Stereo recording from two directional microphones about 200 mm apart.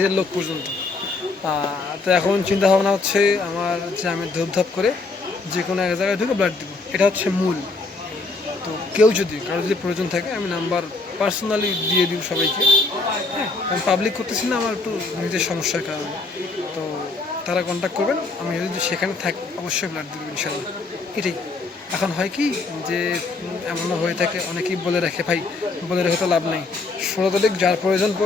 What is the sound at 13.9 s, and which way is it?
Speech, 5° right (ahead or behind).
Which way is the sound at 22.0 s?
5° right (ahead or behind).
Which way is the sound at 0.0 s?
5° right (ahead or behind).